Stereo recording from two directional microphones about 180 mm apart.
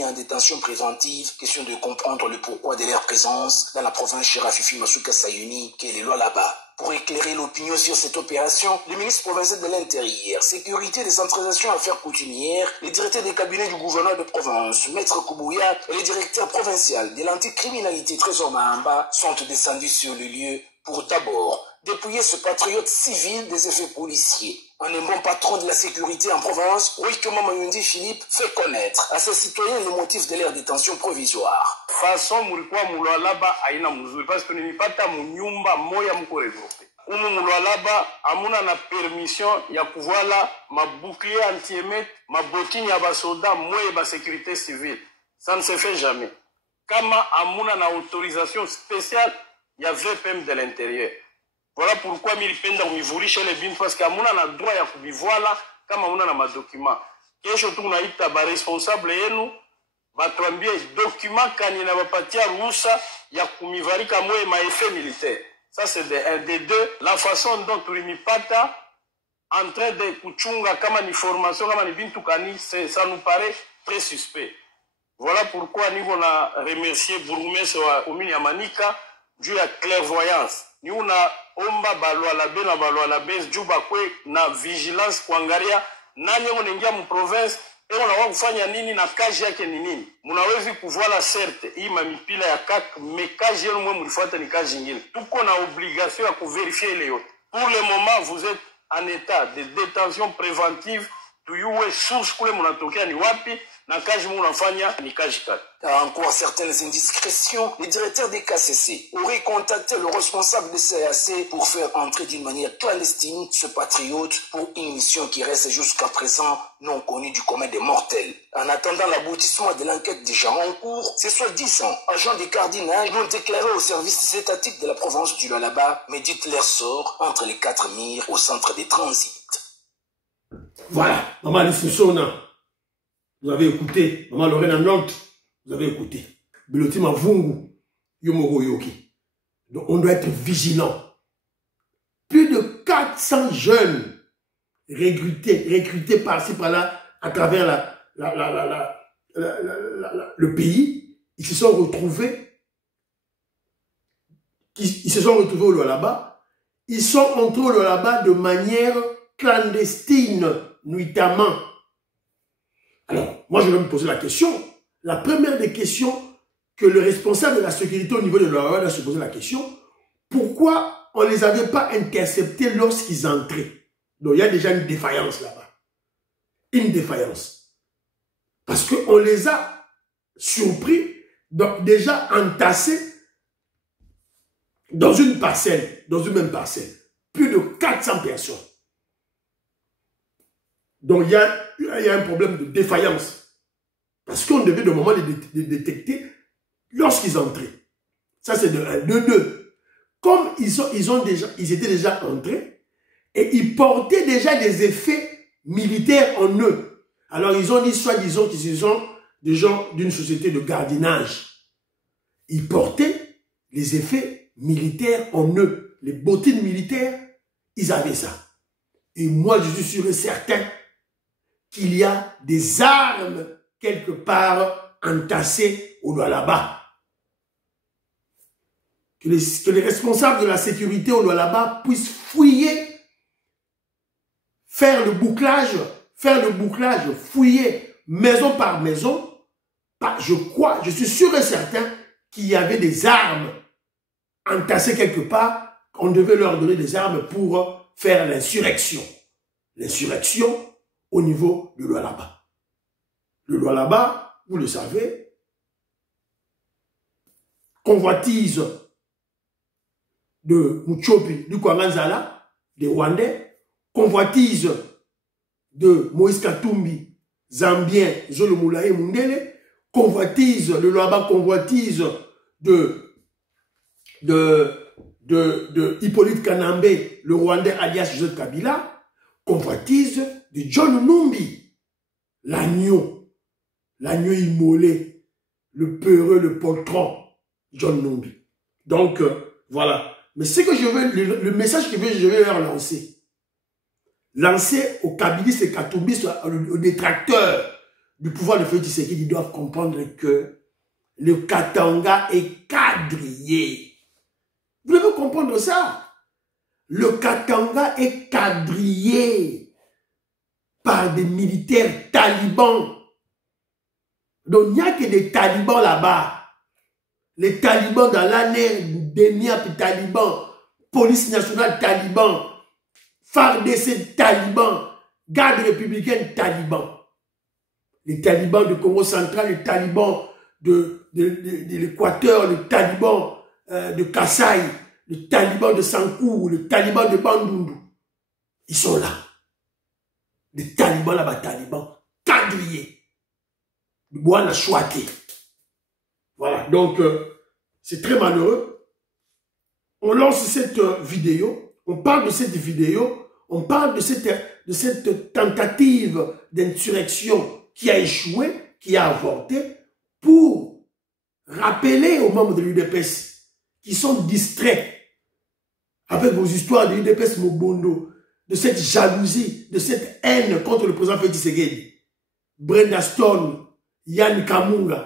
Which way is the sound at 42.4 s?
30° left (ahead or behind).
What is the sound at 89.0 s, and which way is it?
A man's voice, 45° left (ahead or behind).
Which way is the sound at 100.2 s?
30° left (ahead or behind).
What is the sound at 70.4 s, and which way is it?
A man's voice, 45° left (ahead or behind).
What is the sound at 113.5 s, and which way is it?
Speech, 35° left (ahead or behind).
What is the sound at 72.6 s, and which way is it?
A man's voice, 50° left (ahead or behind).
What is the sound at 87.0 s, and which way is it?
A man's voice, 25° left (ahead or behind).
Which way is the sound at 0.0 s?
35° left (ahead or behind).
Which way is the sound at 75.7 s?
30° left (ahead or behind).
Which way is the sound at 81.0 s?
45° left (ahead or behind).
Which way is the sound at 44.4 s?
50° left (ahead or behind).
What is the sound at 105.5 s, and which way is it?
Speech, 35° left (ahead or behind).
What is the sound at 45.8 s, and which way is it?
A man's voice, 30° left (ahead or behind).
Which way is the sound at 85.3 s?
35° left (ahead or behind).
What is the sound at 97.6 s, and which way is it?
Speech, 40° left (ahead or behind).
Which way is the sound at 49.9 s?
35° left (ahead or behind).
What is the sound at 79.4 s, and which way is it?
A man's voice, 45° left (ahead or behind).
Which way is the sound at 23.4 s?
35° left (ahead or behind).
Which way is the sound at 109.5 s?
30° left (ahead or behind).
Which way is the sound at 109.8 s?
45° left (ahead or behind).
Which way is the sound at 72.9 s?
30° left (ahead or behind).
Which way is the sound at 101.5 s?
35° left (ahead or behind).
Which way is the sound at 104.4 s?
50° left (ahead or behind).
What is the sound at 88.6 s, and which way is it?
Speech, 30° left (ahead or behind).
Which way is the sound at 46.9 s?
35° left (ahead or behind).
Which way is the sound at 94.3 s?
50° left (ahead or behind).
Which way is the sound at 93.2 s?
45° left (ahead or behind).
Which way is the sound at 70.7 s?
25° left (ahead or behind).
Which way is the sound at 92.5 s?
25° left (ahead or behind).